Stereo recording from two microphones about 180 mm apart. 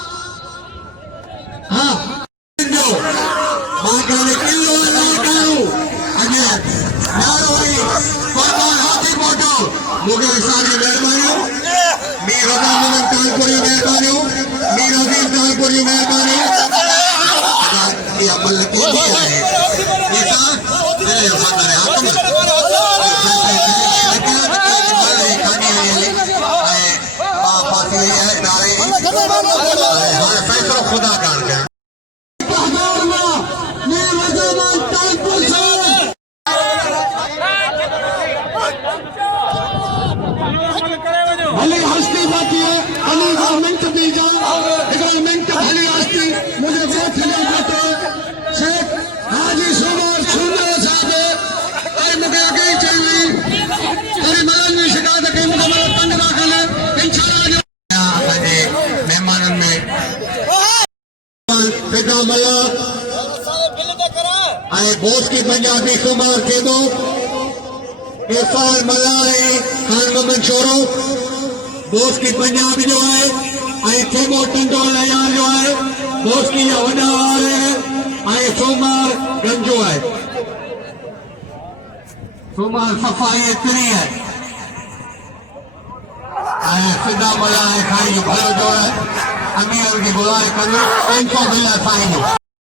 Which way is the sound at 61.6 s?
25° left (ahead or behind).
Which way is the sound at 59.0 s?
60° right (ahead or behind).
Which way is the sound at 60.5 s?
50° left (ahead or behind).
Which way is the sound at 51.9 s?
65° right (ahead or behind).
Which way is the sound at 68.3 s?
25° left (ahead or behind).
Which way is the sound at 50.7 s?
60° right (ahead or behind).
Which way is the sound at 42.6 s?
45° right (ahead or behind).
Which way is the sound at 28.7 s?
15° left (ahead or behind).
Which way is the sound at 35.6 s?
50° left (ahead or behind).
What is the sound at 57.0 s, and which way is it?
Music, 65° right (ahead or behind).